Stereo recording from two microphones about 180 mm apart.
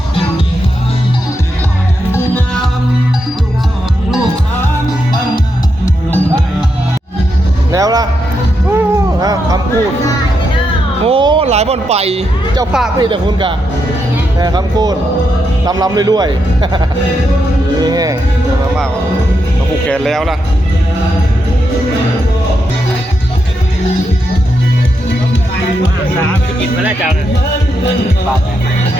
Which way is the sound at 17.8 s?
20° right (ahead or behind).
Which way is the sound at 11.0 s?
30° right (ahead or behind).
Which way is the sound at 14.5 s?
20° right (ahead or behind).